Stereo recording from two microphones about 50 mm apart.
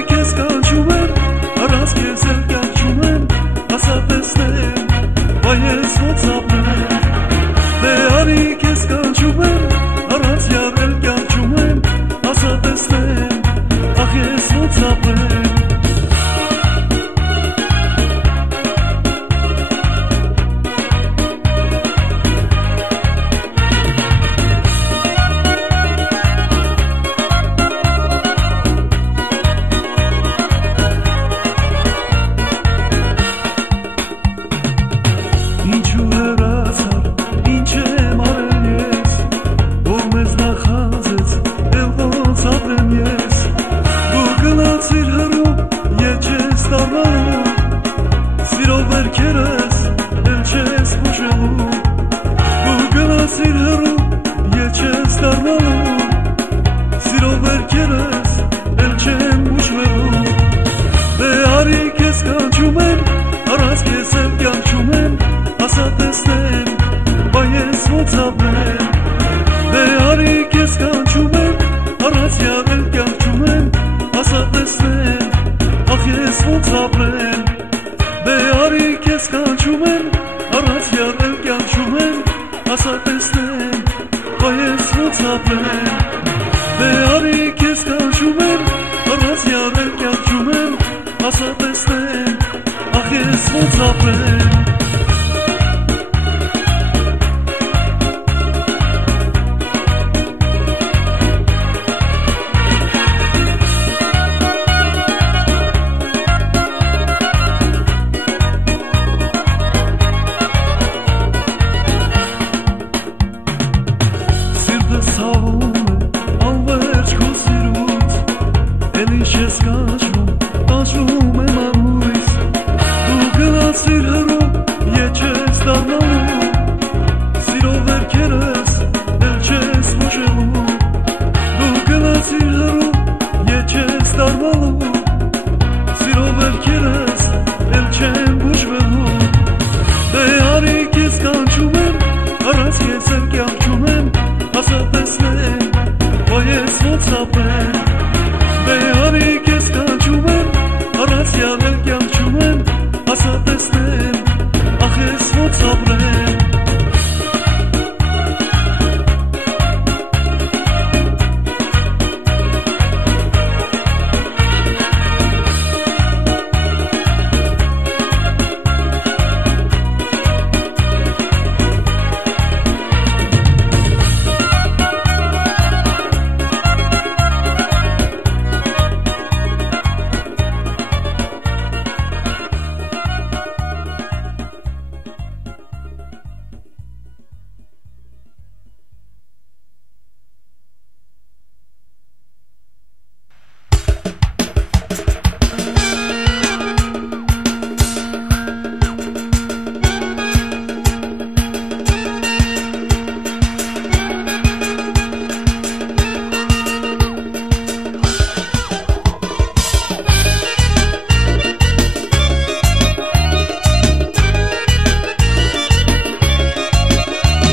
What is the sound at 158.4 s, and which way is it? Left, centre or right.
Music, right.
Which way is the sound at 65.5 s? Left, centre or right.
Right.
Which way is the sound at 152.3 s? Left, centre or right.
Right.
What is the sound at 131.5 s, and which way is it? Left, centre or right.
Music, right.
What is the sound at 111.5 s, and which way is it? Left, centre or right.
Music, right.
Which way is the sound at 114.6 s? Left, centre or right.
Right.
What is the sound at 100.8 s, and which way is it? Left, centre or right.
Music, right.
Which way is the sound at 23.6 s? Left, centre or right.
Right.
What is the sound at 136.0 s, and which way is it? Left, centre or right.
Music, right.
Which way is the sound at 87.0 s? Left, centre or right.
Right.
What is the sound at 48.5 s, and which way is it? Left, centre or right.
Music, right.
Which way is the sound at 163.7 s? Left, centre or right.
Right.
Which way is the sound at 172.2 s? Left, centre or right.
Right.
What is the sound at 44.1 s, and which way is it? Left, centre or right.
Music, right.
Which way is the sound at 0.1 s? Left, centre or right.
Right.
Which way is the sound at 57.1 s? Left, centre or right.
Right.